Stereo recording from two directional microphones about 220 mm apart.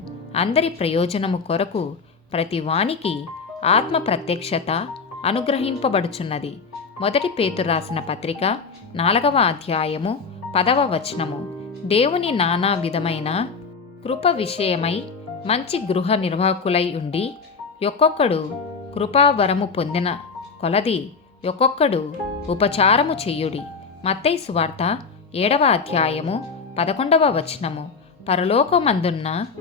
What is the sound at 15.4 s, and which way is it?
Speech, 25° left (ahead or behind).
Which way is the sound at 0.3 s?
25° left (ahead or behind).